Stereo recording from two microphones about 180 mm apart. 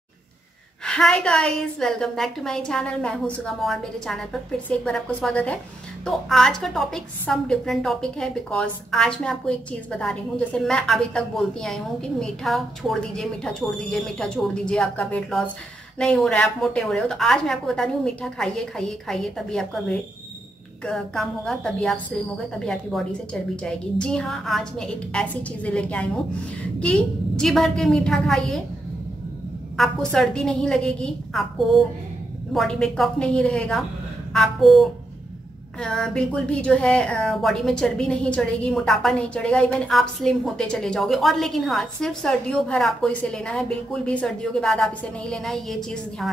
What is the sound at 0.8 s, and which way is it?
A woman's voice, 5° left (ahead or behind).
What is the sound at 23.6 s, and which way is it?
A woman's voice, 5° left (ahead or behind).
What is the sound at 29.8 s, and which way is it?
A woman's voice, centre (ahead or behind).